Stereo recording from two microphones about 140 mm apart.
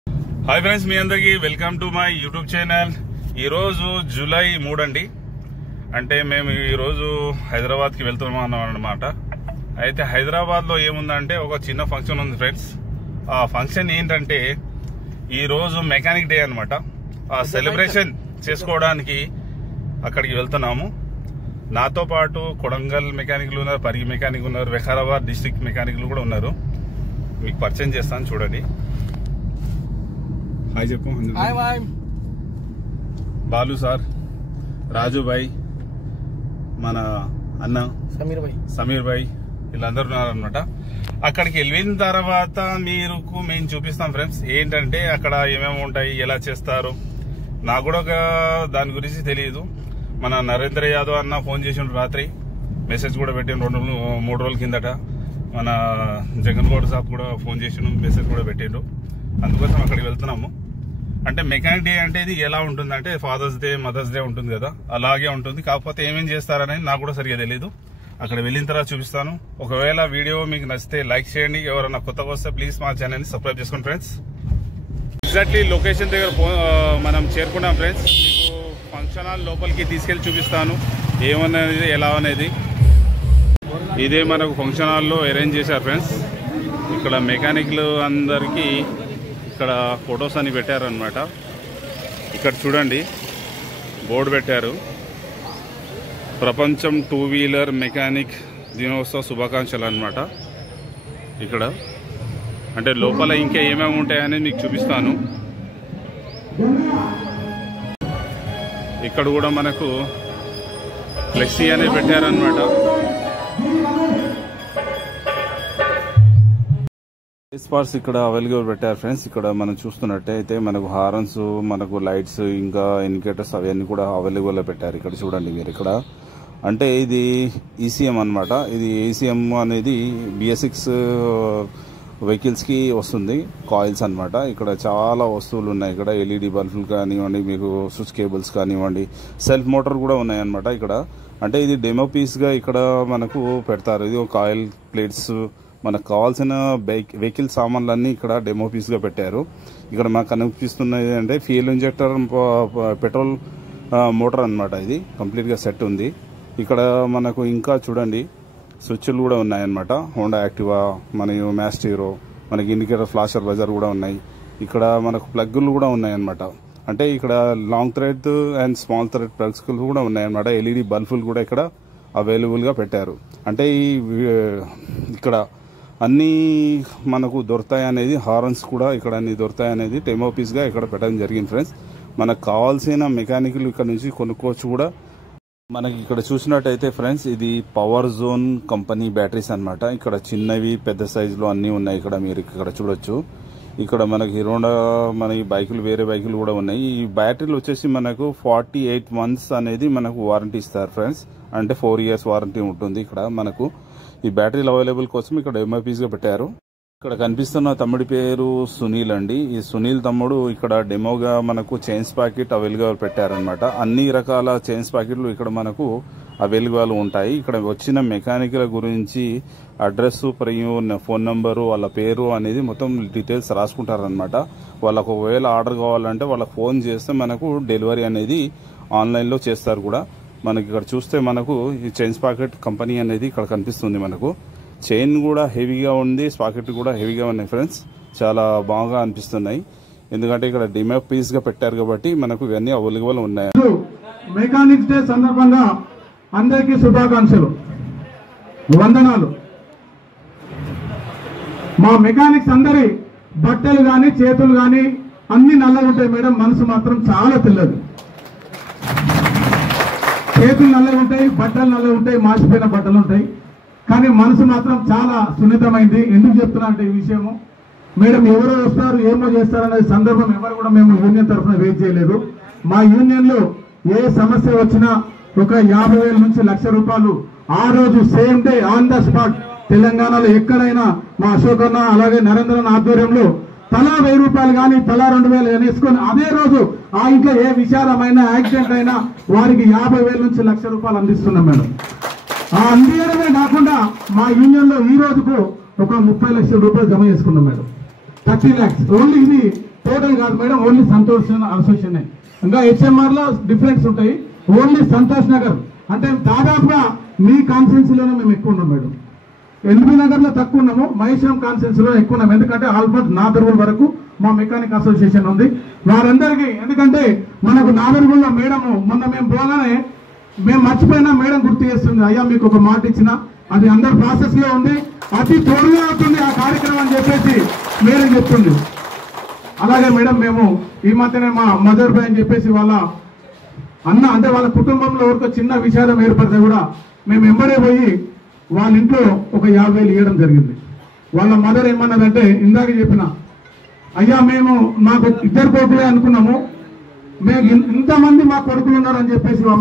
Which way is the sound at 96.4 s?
5° left (ahead or behind).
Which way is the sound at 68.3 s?
15° left (ahead or behind).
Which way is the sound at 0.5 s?
Centre (ahead or behind).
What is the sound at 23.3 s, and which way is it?
Speech, 10° left (ahead or behind).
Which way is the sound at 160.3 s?
20° right (ahead or behind).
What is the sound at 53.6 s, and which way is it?
Speech, centre (ahead or behind).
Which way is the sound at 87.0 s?
5° left (ahead or behind).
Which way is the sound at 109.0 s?
5° left (ahead or behind).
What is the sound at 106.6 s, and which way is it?
Speech, 60° right (ahead or behind).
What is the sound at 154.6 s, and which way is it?
A man's voice, 20° right (ahead or behind).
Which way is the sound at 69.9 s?
15° left (ahead or behind).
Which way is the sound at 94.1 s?
5° left (ahead or behind).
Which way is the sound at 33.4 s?
15° left (ahead or behind).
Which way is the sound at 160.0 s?
Centre (ahead or behind).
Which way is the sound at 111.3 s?
10° left (ahead or behind).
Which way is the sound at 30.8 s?
25° left (ahead or behind).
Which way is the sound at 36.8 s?
25° left (ahead or behind).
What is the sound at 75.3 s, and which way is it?
Speech, centre (ahead or behind).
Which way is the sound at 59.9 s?
10° left (ahead or behind).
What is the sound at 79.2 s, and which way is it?
Speech, centre (ahead or behind).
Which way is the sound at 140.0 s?
20° right (ahead or behind).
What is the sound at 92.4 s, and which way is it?
Speech, 15° left (ahead or behind).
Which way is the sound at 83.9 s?
5° left (ahead or behind).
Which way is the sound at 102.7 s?
5° left (ahead or behind).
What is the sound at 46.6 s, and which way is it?
Speech, 5° left (ahead or behind).